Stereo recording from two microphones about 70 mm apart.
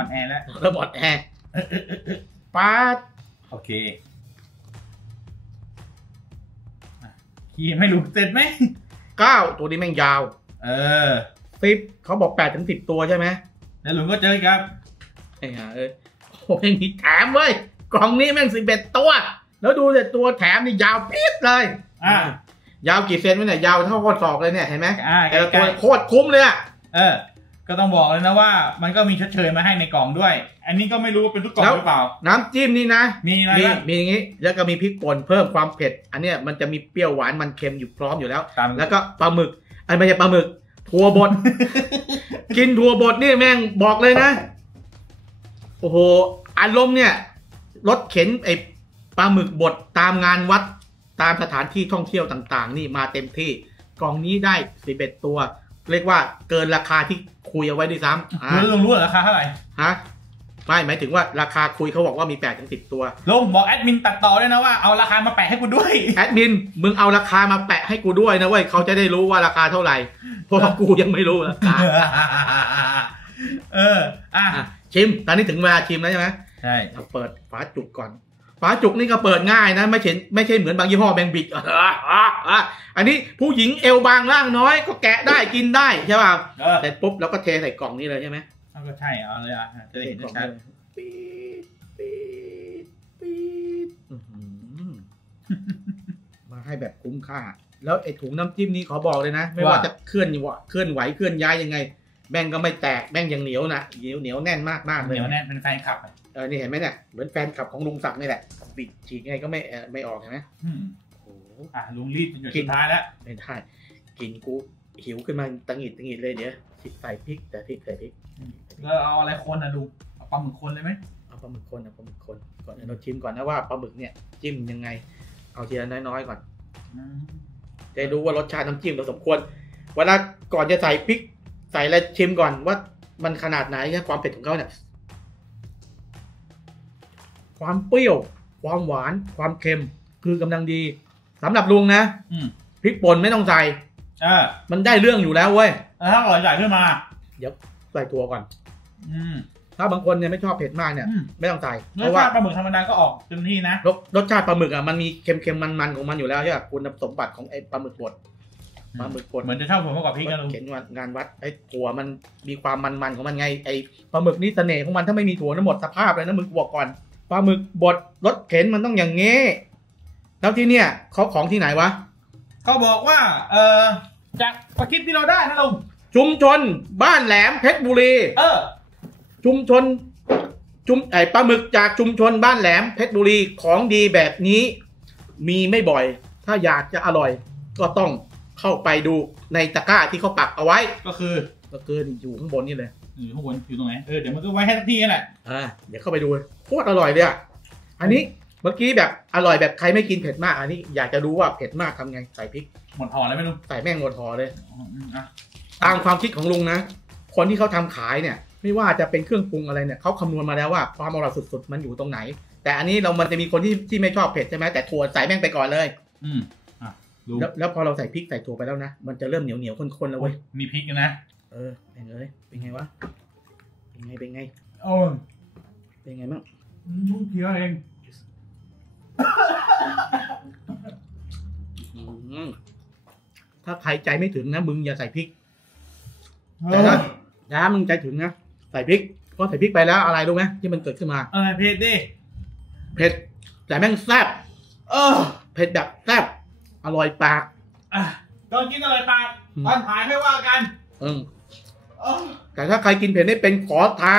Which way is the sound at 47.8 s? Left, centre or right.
Centre.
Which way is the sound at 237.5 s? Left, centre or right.
Centre.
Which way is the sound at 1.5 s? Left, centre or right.
Left.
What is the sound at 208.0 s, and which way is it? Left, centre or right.
Speech, centre.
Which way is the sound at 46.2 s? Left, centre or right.
Centre.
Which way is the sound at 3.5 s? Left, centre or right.
Left.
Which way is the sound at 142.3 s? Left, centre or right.
Left.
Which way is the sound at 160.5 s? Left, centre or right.
Centre.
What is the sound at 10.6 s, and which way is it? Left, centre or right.
Speech, left.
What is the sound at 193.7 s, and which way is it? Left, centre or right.
Speech, left.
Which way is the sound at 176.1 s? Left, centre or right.
Centre.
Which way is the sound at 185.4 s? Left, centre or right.
Centre.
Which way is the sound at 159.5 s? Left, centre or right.
Left.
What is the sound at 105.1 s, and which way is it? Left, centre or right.
Speech, left.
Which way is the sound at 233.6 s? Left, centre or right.
Centre.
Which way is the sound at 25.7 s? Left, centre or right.
Centre.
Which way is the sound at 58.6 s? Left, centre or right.
Left.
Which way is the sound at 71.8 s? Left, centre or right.
Left.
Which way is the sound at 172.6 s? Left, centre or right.
Left.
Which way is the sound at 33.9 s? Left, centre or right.
Centre.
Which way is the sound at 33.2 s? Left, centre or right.
Left.